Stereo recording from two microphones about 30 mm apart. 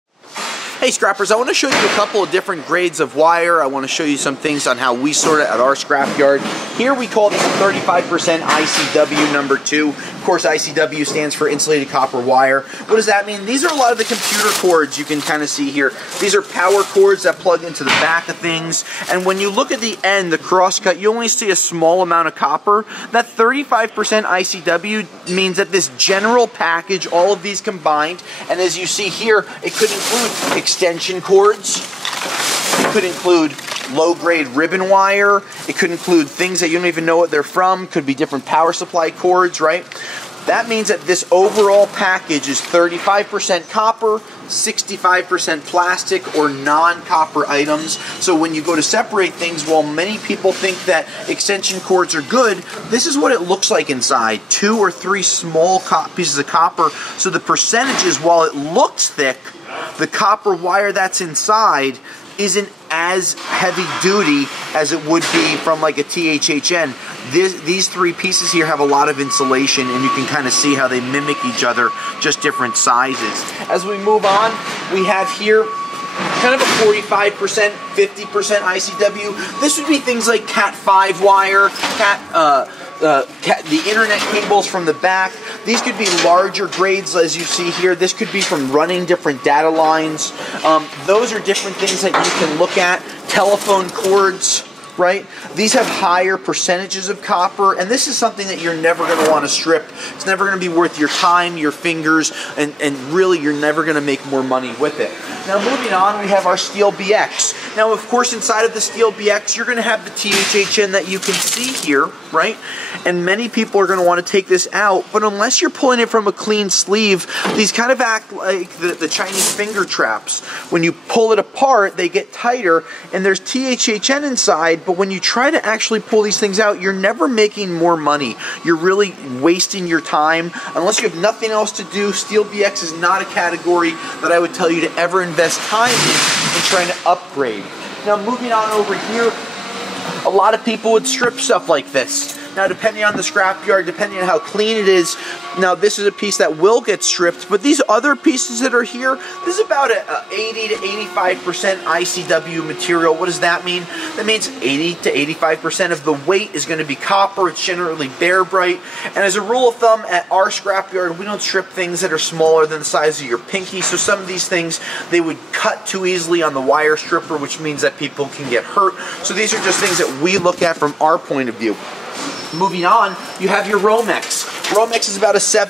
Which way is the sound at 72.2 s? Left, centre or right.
Right.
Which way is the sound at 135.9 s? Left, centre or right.
Centre.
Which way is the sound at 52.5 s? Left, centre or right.
Centre.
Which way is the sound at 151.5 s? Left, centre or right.
Left.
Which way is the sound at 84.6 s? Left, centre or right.
Right.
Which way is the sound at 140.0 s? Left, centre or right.
Centre.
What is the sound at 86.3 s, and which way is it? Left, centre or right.
Speech, right.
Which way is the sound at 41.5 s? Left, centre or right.
Centre.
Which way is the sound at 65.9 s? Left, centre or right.
Right.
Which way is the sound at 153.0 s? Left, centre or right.
Left.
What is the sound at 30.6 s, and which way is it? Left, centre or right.
Speech, right.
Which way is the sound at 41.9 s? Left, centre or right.
Right.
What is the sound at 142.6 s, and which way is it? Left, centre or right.
Speech, left.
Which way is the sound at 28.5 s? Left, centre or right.
Centre.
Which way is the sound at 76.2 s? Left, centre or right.
Centre.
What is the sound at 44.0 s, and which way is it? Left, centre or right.
Speech, right.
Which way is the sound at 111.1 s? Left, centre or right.
Centre.